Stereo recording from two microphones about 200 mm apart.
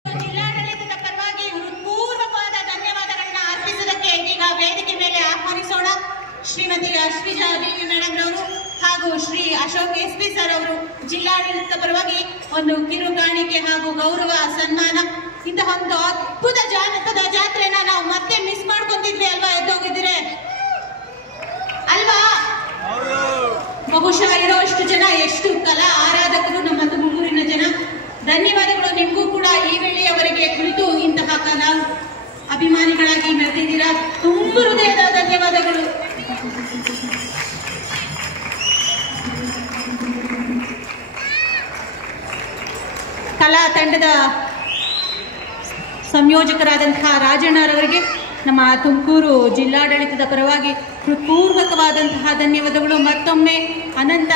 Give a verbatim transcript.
ಜಿಲ್ಲಾಡಳಿತದ ಪರವಾಗಿ ಹೃತ್ಪೂರ್ವಕವಾದ ಧನ್ಯವಾದಗಳನ್ನ ಅರ್ಪಿಸುವುದಕ್ಕೆ ಇದೀಗ ವೇದಿಕೆ ಮೇಲೆ ಆಹ್ವಾನಿಸೋಣ. ಶ್ರೀಮತಿ ಅಶ್ವಿಜಾ ದೇವಿ ಮೇಡಮ್ ರವರು ಹಾಗೂ Shri Ashok S P sir ಅವರು ಜಿಲ್ಲಾಡಳಿತದ ಪರವಾಗಿ ಒಂದು ಕಿರು ಕಾಣಿಕೆ ಹಾಗೂ ಗೌರವ ಸನ್ಮಾನ. ಇಂತಹ ಒಂದು ಅದ್ಭುತ ಜಾನಪದ ಜಾತ್ರೆನ ನಾವು ಮತ್ತೆ ಮಿಸ್ ಮಾಡ್ಕೊಂತಿದ್ವಿ ಅಲ್ವಾ, ಎದ್ದೋಗಿದ್ರೆ ಅಲ್ವಾ? ಬಹುಶಃ ಇರೋಷ್ಟು ಜನ ಎಷ್ಟು ಕಲಾ ಆರಾಧಕರು ನಮ್ಮ ತುಮಕೂರಿನ ಜನ. ಧನ್ಯವಾದಗಳು ನಿಮಗೂ ಕೂಡ. ಈ ವೇಳೆಯವರೆಗೆ ಕುಳಿತು ಇಂತಹ ಕಲಾ ಅಭಿಮಾನಿಗಳಾಗಿ ಮೆರೆದಿದ್ದೀರಾ. ತುಂಬ ಹೃದಯದ ಧನ್ಯವಾದಗಳು. ಕಲಾ ತಂಡದ ಸಂಯೋಜಕರಾದಂತಹ ರಾಜಣ್ಣರವರಿಗೆ ನಮ್ಮ ತುಮಕೂರು ಜಿಲ್ಲಾಡಳಿತದ ಪರವಾಗಿ ಹೃತ್ಪೂರ್ವಕವಾದಂತಹ ಧನ್ಯವಾದಗಳು. ಮತ್ತೊಮ್ಮೆ ಅನಂತ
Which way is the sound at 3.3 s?
30° left (ahead or behind).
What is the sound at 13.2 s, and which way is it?
A woman's voice, 40° left (ahead or behind).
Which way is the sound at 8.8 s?
35° left (ahead or behind).